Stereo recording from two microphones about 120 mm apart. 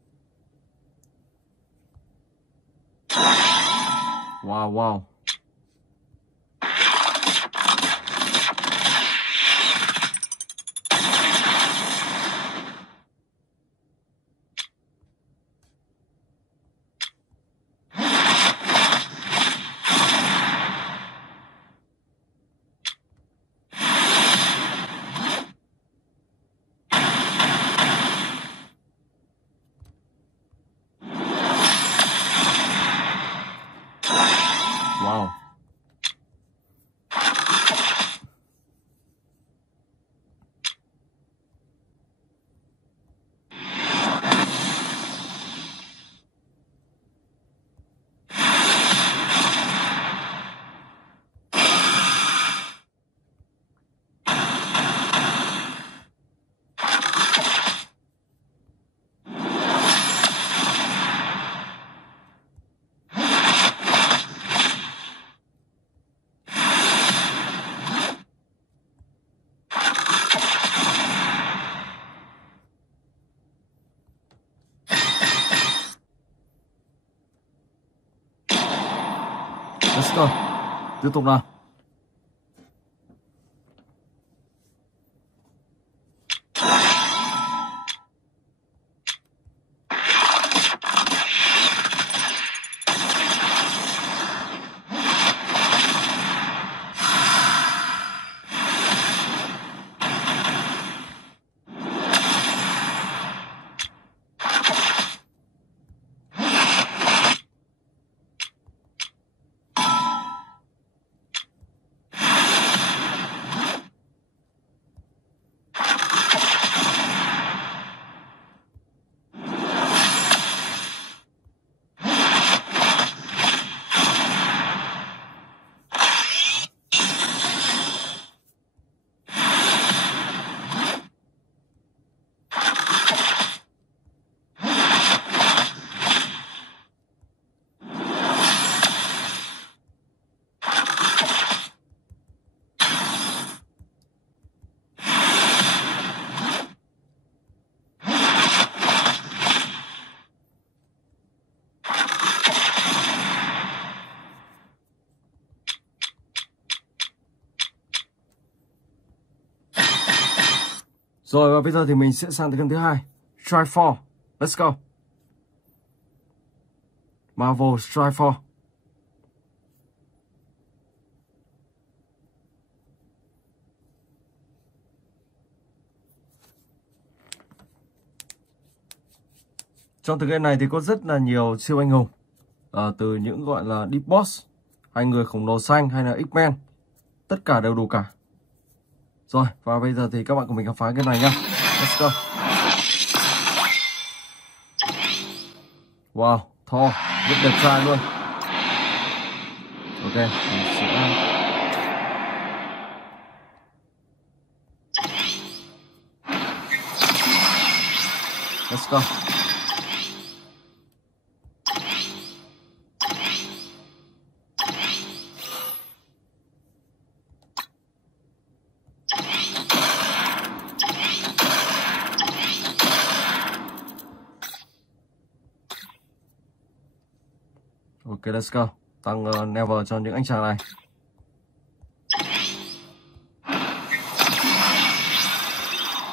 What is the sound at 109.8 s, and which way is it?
Clang, 10° right (ahead or behind).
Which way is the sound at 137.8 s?
10° right (ahead or behind).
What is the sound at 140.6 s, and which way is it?
Scratch, 10° right (ahead or behind).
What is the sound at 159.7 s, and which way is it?
Shatter, 5° right (ahead or behind).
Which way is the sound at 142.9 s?
10° right (ahead or behind).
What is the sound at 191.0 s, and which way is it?
Speech, 10° right (ahead or behind).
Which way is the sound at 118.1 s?
10° right (ahead or behind).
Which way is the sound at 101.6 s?
10° right (ahead or behind).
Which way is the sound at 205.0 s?
5° right (ahead or behind).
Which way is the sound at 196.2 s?
30° left (ahead or behind).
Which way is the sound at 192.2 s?
5° right (ahead or behind).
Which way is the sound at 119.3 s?
10° right (ahead or behind).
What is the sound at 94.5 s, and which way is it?
Sawing, 10° right (ahead or behind).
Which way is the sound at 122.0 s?
10° right (ahead or behind).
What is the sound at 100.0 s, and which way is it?
Vehicle, 10° right (ahead or behind).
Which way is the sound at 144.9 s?
10° right (ahead or behind).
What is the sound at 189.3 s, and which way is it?
Speech, 20° left (ahead or behind).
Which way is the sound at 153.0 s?
10° right (ahead or behind).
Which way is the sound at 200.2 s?
5° right (ahead or behind).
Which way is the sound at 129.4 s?
10° right (ahead or behind).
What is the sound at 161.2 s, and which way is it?
Speech, 30° left (ahead or behind).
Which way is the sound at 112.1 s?
10° right (ahead or behind).